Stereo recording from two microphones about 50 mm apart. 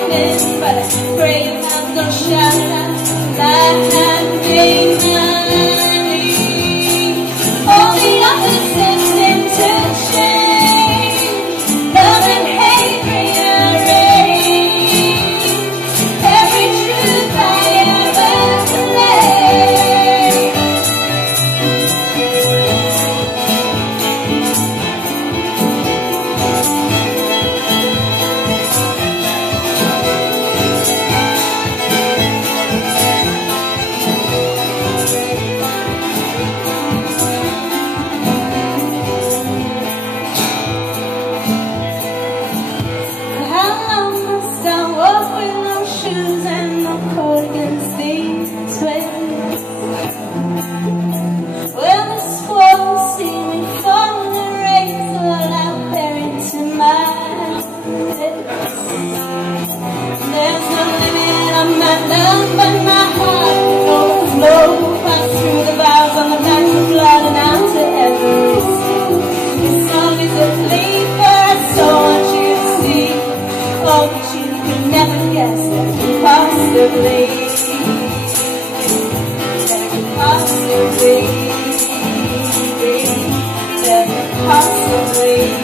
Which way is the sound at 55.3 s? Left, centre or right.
Left.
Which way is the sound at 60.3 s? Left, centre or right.
Left.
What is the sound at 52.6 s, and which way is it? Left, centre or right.
Music, left.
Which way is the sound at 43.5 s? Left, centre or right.
Left.